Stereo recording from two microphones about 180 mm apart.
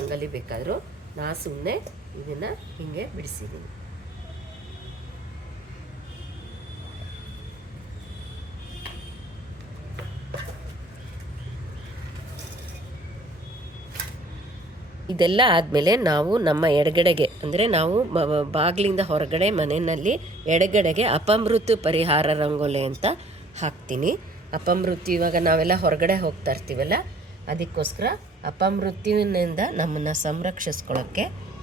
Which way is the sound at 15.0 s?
25° right (ahead or behind).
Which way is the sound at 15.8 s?
20° right (ahead or behind).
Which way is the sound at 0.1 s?
60° right (ahead or behind).